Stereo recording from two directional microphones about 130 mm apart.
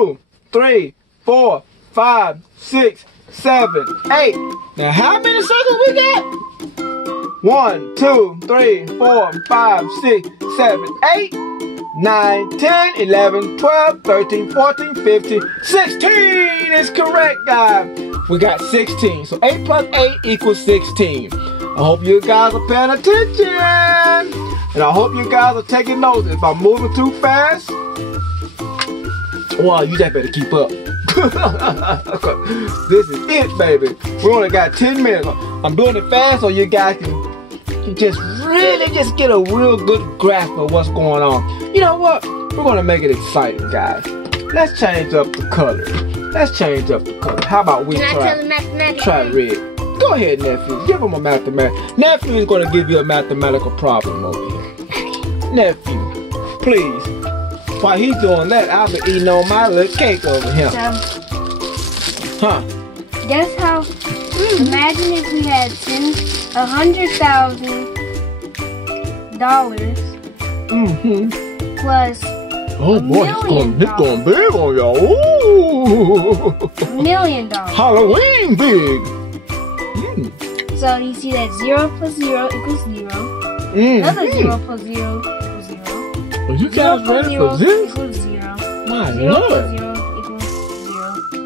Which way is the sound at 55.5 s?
50° right (ahead or behind).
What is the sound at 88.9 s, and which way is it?
Speech, 50° right (ahead or behind).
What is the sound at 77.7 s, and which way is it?
Speech, 50° right (ahead or behind).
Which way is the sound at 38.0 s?
40° right (ahead or behind).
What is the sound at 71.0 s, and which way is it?
Speech, 50° right (ahead or behind).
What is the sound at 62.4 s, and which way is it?
Speech, 55° right (ahead or behind).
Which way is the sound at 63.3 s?
20° left (ahead or behind).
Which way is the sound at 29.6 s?
35° right (ahead or behind).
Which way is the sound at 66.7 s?
20° left (ahead or behind).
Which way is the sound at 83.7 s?
50° right (ahead or behind).